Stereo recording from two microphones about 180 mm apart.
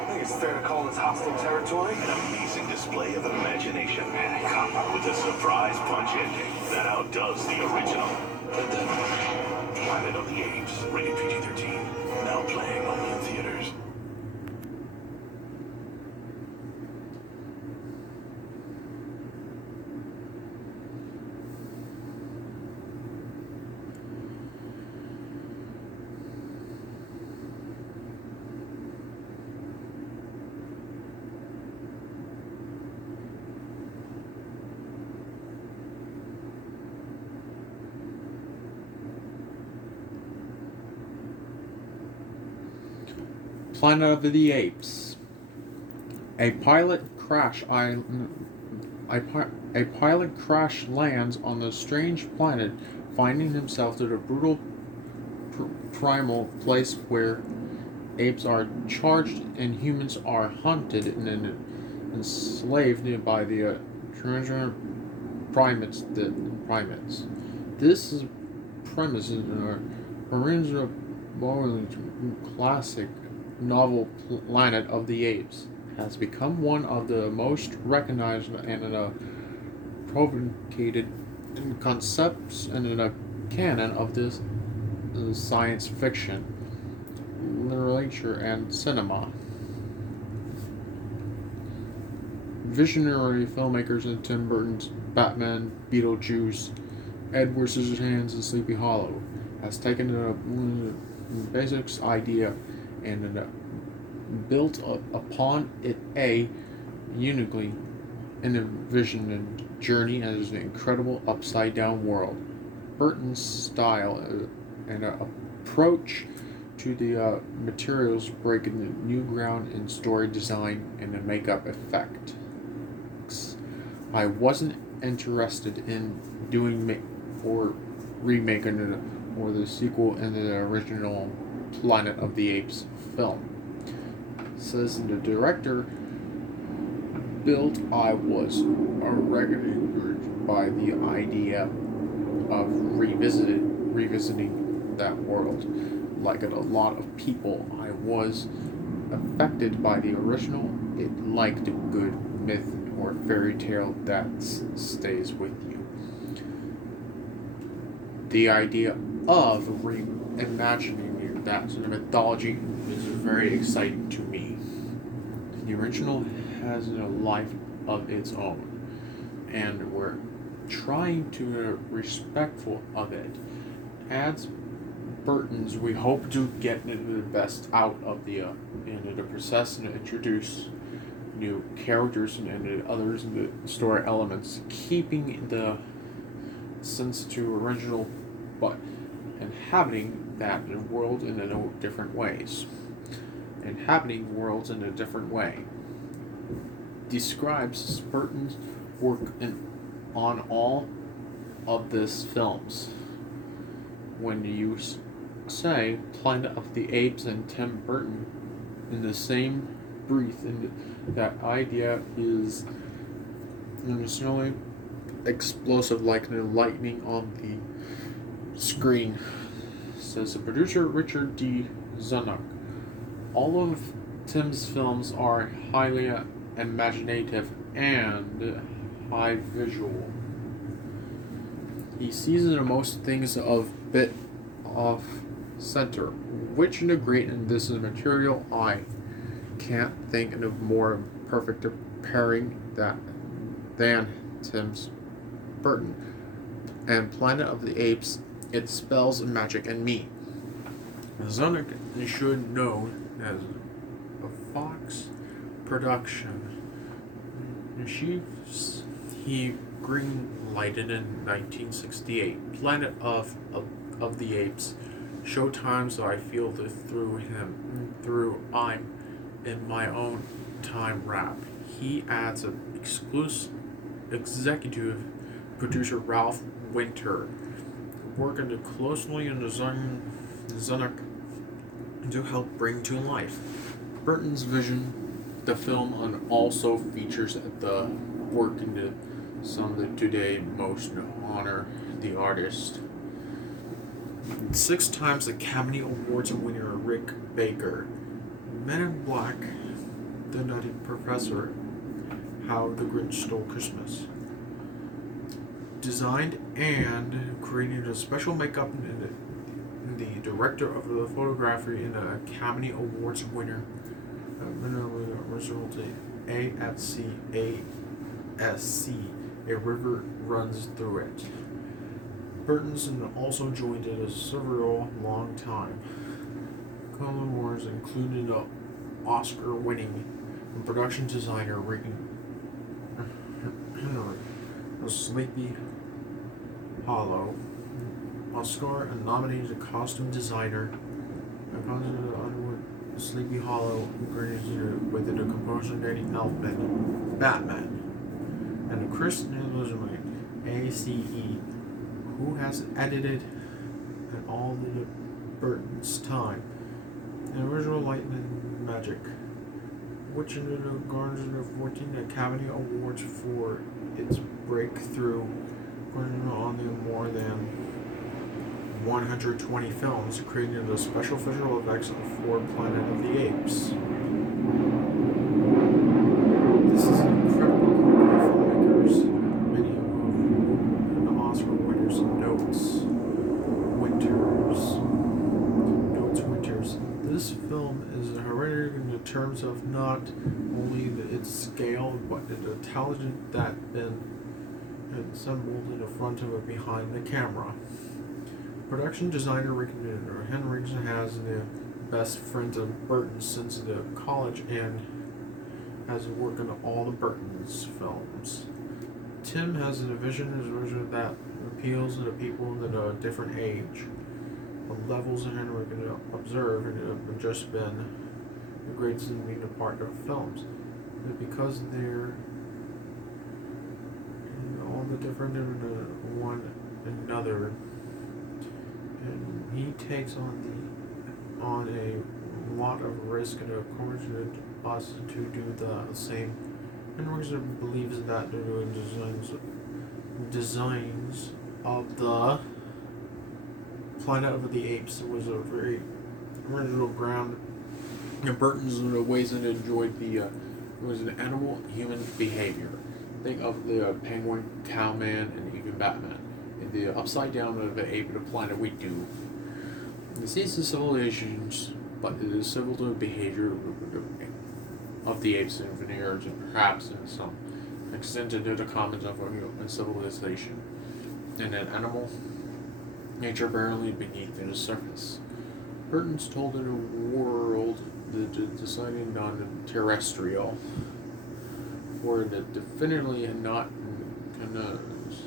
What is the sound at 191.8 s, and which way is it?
Speech, 60° left (ahead or behind).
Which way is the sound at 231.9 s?
60° left (ahead or behind).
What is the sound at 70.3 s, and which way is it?
Speech, 60° left (ahead or behind).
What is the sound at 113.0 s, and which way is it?
Speech, 60° left (ahead or behind).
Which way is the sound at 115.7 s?
60° left (ahead or behind).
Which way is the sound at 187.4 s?
50° left (ahead or behind).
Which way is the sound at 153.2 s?
60° left (ahead or behind).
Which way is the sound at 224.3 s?
60° left (ahead or behind).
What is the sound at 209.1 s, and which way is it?
Speech, 65° left (ahead or behind).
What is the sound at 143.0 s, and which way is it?
Speech, 60° left (ahead or behind).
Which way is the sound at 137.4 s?
60° left (ahead or behind).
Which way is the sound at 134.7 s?
60° left (ahead or behind).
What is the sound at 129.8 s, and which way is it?
Speech, 65° left (ahead or behind).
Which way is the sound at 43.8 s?
60° left (ahead or behind).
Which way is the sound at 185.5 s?
60° left (ahead or behind).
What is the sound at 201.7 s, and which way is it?
Speech, 60° left (ahead or behind).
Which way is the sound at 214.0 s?
60° left (ahead or behind).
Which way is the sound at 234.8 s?
60° left (ahead or behind).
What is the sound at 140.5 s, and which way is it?
Speech, 60° left (ahead or behind).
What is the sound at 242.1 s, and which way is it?
Speech, 60° left (ahead or behind).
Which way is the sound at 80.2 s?
60° left (ahead or behind).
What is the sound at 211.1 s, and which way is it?
Speech, 60° left (ahead or behind).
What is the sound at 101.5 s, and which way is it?
Speech, 60° left (ahead or behind).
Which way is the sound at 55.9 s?
60° left (ahead or behind).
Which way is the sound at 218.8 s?
60° left (ahead or behind).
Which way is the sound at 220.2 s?
60° left (ahead or behind).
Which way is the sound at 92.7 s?
60° left (ahead or behind).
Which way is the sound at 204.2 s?
60° left (ahead or behind).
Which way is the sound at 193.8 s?
65° left (ahead or behind).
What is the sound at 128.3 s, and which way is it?
Speech, 60° left (ahead or behind).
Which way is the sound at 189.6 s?
60° left (ahead or behind).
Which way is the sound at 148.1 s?
60° left (ahead or behind).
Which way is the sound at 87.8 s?
60° left (ahead or behind).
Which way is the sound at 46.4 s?
60° left (ahead or behind).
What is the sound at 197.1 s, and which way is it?
Speech, 60° left (ahead or behind).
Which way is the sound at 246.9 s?
60° left (ahead or behind).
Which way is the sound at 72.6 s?
60° left (ahead or behind).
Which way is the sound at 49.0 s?
60° left (ahead or behind).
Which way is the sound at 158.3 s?
60° left (ahead or behind).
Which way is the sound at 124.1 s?
60° left (ahead or behind).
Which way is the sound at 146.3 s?
60° left (ahead or behind).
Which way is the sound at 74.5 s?
60° left (ahead or behind).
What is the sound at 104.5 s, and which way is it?
Speech, 60° left (ahead or behind).